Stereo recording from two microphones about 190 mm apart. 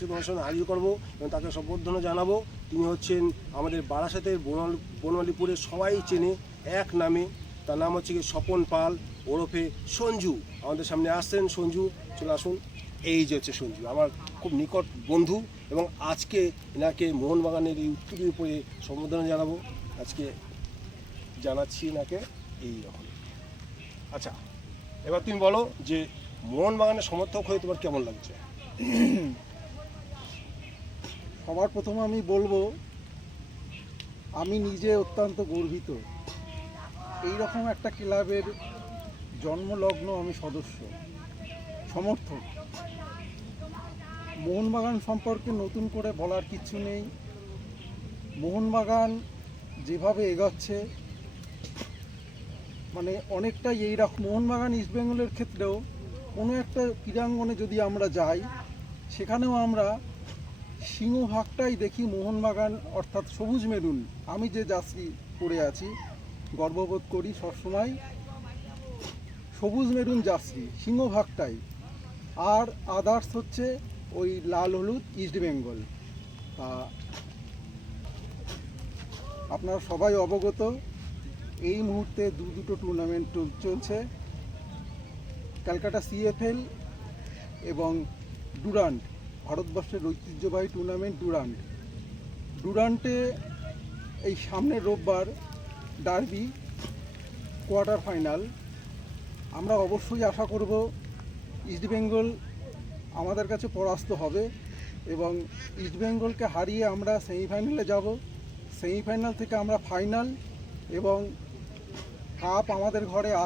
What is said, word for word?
কমিশনে হাজির করব এবং তাকে সম্বর্ধনা জানাবো। তিনি হচ্ছেন আমাদের বারাসাতের বনমালীপুরের সবাই চেনে এক নামে, তার নাম হচ্ছে কি স্বপন পাল ওরফে সঞ্জু। আমাদের সামনে আসছেন সঞ্জু, চলে আসুন। এই যে হচ্ছে সঞ্জু, আমার খুব নিকট বন্ধু, এবং আজকে এনাকে মোহনবাগানের এই উত্তরের উপরে সম্বর্ধনা জানাবো, আজকে জানাচ্ছি এনাকে এই রকম। আচ্ছা, এবার তুমি বলো যে মোহনবাগানের সমর্থক হয়ে তোমার কেমন লাগছে? সবার প্রথমে আমি বলবো আমি নিজে অত্যন্ত গর্বিত, এইরকম একটা ক্লাবের জন্মলগ্ন আমি সদস্য সমর্থক। মোহনবাগান সম্পর্কে নতুন করে বলার কিছু নেই। মোহনবাগান যেভাবে এগোচ্ছে মানে অনেকটাই এইরকম। মোহনবাগান ইস্টবেঙ্গলের ক্ষেত্রেও কোনো একটা ক্রীড়াঙ্গনে যদি আমরা যাই, সেখানেও আমরা সিংহভাগটাই দেখি মোহনবাগান, অর্থাৎ সবুজ মেরুন। আমি যে জার্সি পরে আছি গর্ববোধ করি সবসময় সবুজ মেরুন জার্সি সিংহভাগটাই, আর আদার্স হচ্ছে ওই লাল হলুদ ইস্টবেঙ্গল। তা আপনারা সবাই অবগত, এই মুহূর্তে দু দুটো টুর্নামেন্ট চলছে, ক্যালকাটা সিএফএল এবং ডুরান্ট, ভারতবর্ষের ঐতিহ্যবাহী টুর্নামেন্ট ডুরান্ট। ডুরান্টে এই সামনের রোববার ডার্বি কোয়ার্টার ফাইনাল। আমরা অবশ্যই আশা করব ইস্টবেঙ্গল আমাদের কাছে পরাস্ত হবে এবং ইস্টবেঙ্গলকে হারিয়ে আমরা সেমিফাইনালে যাব। সেমিফাইনাল থেকে আমরা ফাইনাল এবং কাপ আমাদের ঘরে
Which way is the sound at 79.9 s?
15° left (ahead or behind).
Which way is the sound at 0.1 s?
10° left (ahead or behind).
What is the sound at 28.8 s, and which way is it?
Speech, 20° left (ahead or behind).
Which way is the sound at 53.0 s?
15° left (ahead or behind).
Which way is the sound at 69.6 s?
15° left (ahead or behind).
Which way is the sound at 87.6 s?
15° left (ahead or behind).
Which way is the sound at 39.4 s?
5° left (ahead or behind).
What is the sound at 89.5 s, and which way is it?
Speech, 15° left (ahead or behind).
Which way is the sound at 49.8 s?
15° left (ahead or behind).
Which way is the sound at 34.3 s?
20° left (ahead or behind).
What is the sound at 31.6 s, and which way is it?
Speech, 20° left (ahead or behind).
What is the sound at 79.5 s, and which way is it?
Speech, 5° left (ahead or behind).